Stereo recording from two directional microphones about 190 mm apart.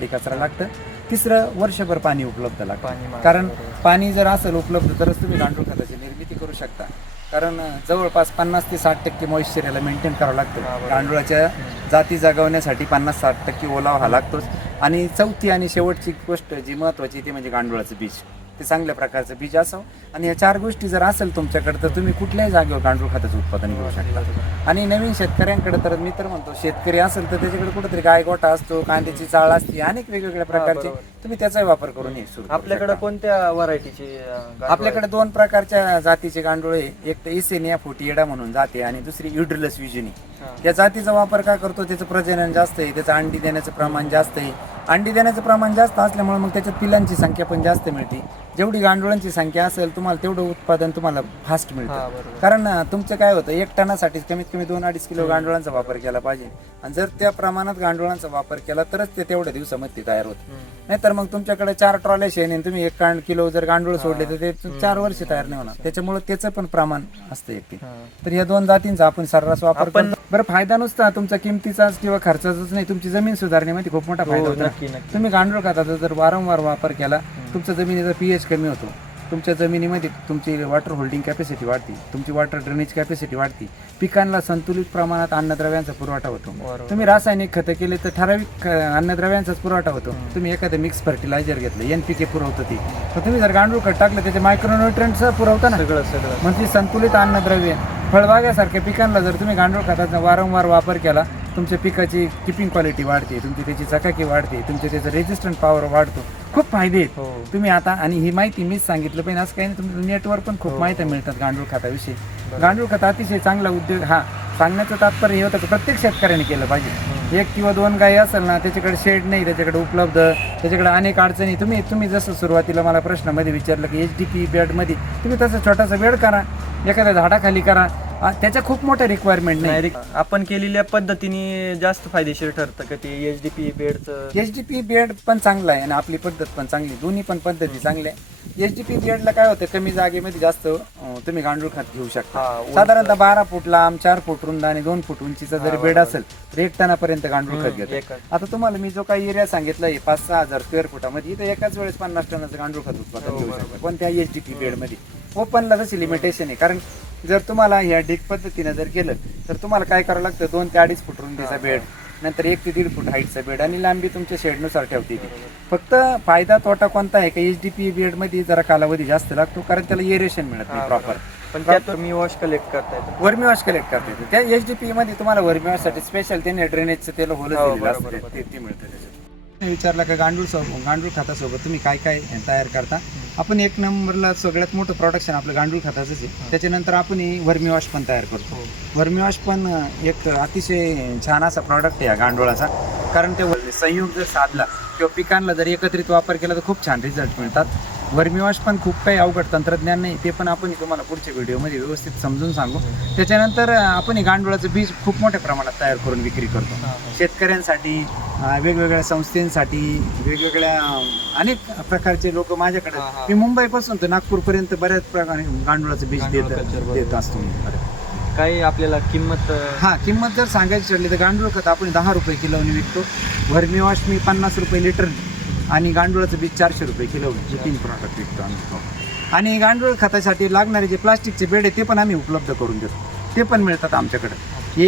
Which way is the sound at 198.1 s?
10° right (ahead or behind).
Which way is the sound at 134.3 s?
15° right (ahead or behind).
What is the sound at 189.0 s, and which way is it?
Speech, 35° right (ahead or behind).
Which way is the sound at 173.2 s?
10° right (ahead or behind).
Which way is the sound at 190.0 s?
45° right (ahead or behind).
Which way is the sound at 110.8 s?
20° right (ahead or behind).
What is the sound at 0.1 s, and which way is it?
Speech, 15° right (ahead or behind).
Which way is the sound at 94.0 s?
20° right (ahead or behind).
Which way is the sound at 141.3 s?
15° right (ahead or behind).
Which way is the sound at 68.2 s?
20° right (ahead or behind).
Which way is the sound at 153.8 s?
15° right (ahead or behind).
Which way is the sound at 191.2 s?
20° right (ahead or behind).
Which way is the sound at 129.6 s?
15° left (ahead or behind).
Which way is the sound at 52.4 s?
15° right (ahead or behind).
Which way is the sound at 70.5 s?
15° right (ahead or behind).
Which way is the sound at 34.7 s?
15° right (ahead or behind).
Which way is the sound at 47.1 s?
15° right (ahead or behind).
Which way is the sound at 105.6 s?
15° right (ahead or behind).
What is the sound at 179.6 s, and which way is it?
Speech, 35° right (ahead or behind).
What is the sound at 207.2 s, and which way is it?
Speech, 10° right (ahead or behind).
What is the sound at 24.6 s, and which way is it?
A man's voice, 15° right (ahead or behind).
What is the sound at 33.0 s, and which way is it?
Speech, 15° left (ahead or behind).